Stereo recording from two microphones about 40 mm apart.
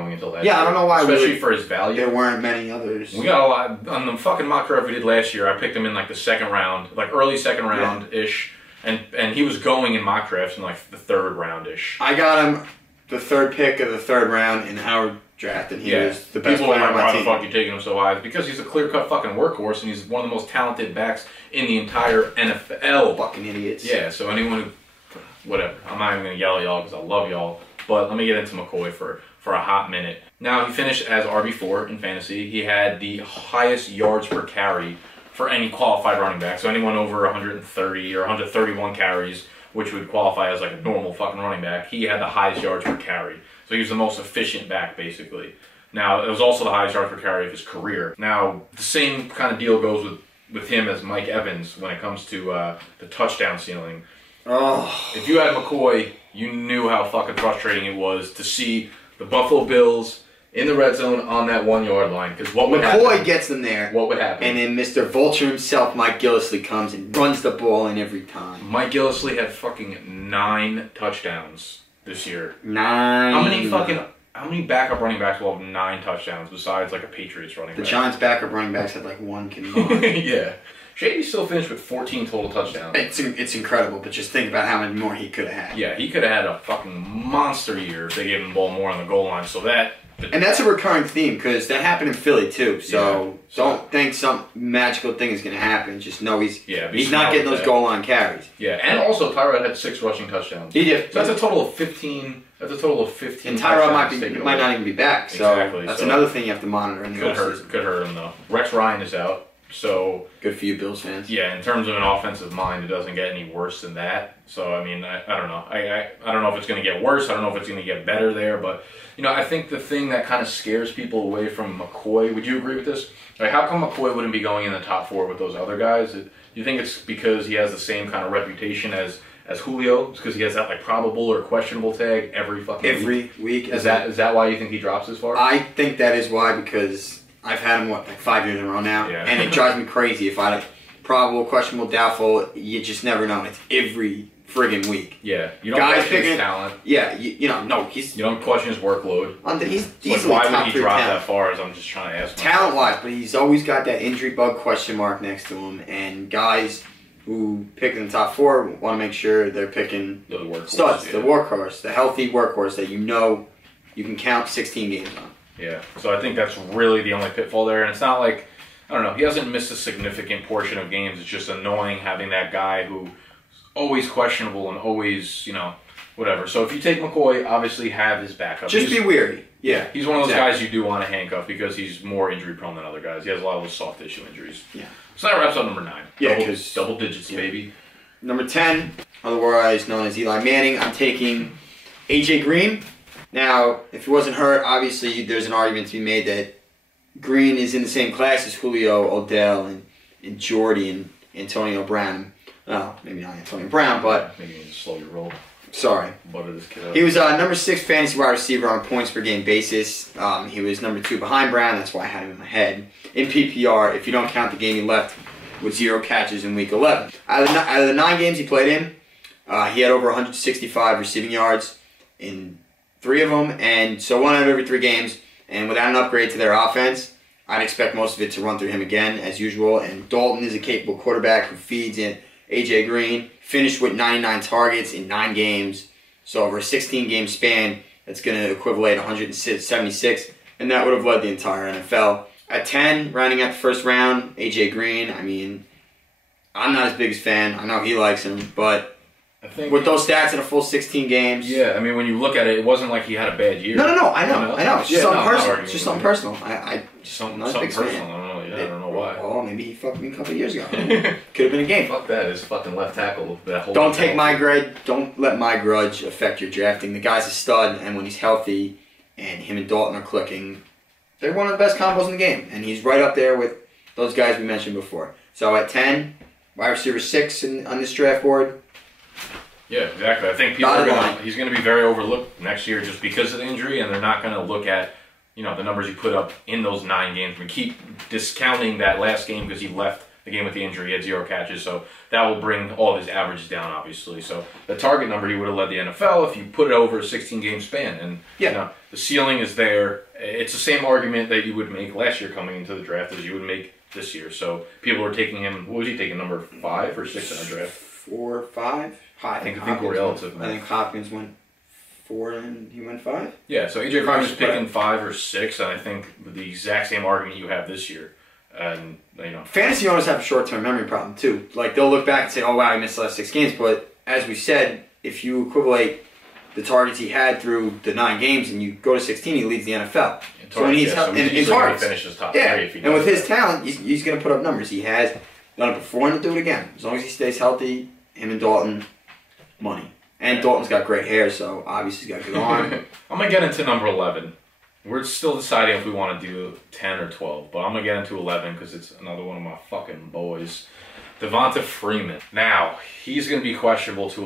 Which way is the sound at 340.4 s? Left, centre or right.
Centre.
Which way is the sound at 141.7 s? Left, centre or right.
Centre.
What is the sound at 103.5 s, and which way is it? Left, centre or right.
Speech, centre.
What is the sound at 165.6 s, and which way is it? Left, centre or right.
Speech, centre.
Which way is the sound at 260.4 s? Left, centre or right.
Centre.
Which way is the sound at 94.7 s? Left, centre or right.
Centre.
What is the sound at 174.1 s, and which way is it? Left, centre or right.
Speech, centre.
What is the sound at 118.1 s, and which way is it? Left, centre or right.
Speech, centre.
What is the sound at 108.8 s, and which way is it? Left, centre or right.
Speech, centre.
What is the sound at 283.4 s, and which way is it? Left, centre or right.
Speech, centre.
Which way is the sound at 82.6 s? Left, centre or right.
Centre.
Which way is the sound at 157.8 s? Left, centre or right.
Centre.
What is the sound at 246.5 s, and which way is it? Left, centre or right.
Speech, centre.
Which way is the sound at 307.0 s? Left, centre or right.
Centre.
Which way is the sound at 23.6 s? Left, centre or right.
Centre.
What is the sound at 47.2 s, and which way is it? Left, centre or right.
Speech, centre.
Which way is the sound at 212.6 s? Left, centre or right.
Centre.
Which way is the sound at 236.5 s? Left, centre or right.
Centre.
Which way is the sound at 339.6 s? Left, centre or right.
Centre.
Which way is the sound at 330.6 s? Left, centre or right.
Centre.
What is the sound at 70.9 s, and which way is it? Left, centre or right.
Speech, centre.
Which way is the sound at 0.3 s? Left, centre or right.
Centre.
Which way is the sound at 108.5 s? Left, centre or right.
Centre.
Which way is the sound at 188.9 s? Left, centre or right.
Centre.